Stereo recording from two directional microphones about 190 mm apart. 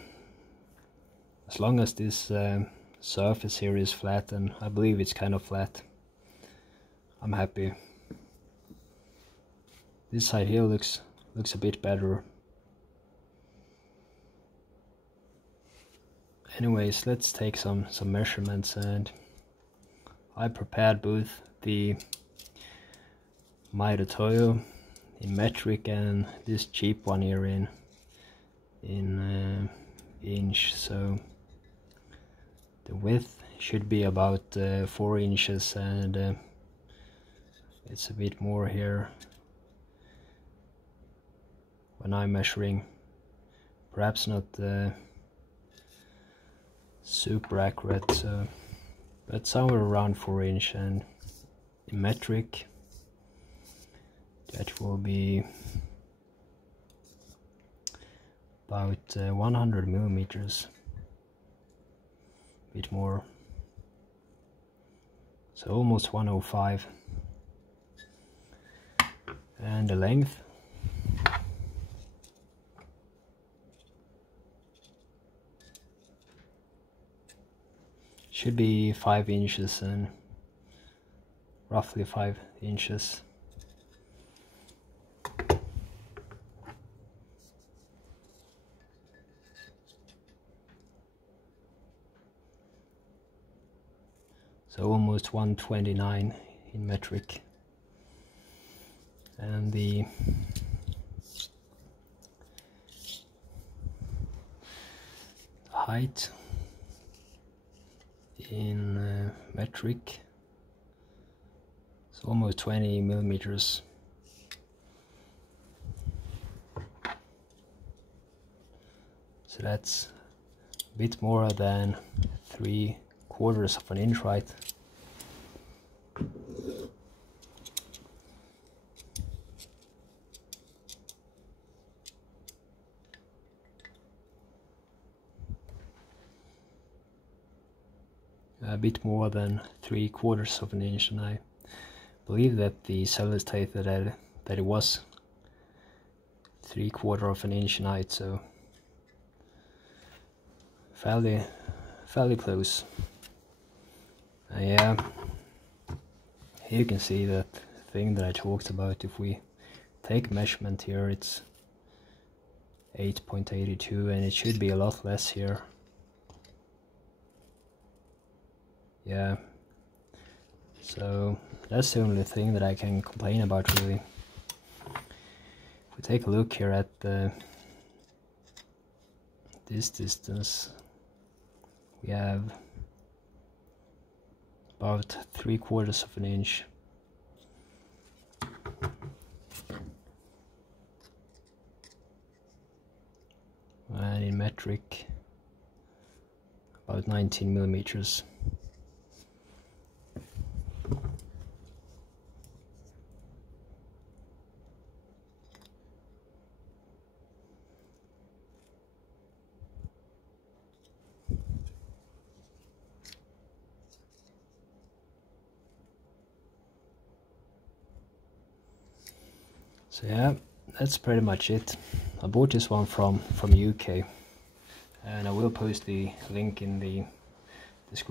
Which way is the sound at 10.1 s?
5° left (ahead or behind).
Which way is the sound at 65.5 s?
10° left (ahead or behind).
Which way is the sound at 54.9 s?
10° left (ahead or behind).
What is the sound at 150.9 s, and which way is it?
Speech, 15° left (ahead or behind).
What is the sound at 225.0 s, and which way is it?
Speech, 5° right (ahead or behind).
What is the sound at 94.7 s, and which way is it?
Speech, 10° left (ahead or behind).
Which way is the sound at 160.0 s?
15° left (ahead or behind).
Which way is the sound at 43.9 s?
10° left (ahead or behind).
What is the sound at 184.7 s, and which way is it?
Speech, 10° left (ahead or behind).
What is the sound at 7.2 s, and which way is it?
Speech, 5° left (ahead or behind).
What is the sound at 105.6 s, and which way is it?
Whispering, 5° left (ahead or behind).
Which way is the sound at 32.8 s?
10° left (ahead or behind).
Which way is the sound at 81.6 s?
10° left (ahead or behind).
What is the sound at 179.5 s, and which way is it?
Speech, 15° left (ahead or behind).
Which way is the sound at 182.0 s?
10° left (ahead or behind).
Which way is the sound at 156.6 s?
10° left (ahead or behind).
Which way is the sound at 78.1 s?
5° left (ahead or behind).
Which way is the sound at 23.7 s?
10° left (ahead or behind).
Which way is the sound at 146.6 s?
10° left (ahead or behind).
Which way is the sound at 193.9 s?
15° left (ahead or behind).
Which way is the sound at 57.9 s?
15° left (ahead or behind).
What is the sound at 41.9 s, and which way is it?
Speech, 5° left (ahead or behind).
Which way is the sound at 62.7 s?
10° left (ahead or behind).